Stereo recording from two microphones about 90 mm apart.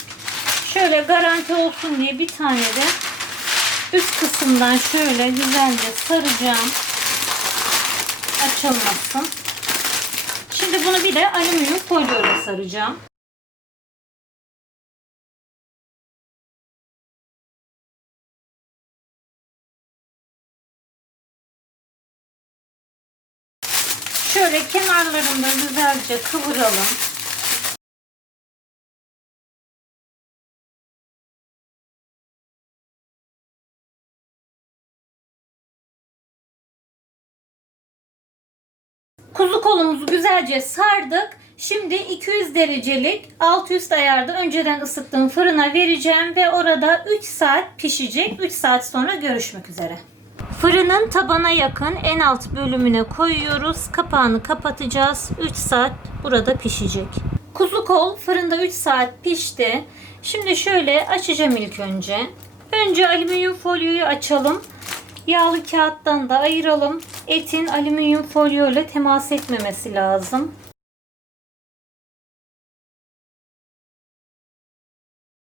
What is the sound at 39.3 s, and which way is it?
A woman's voice, 30° right (ahead or behind).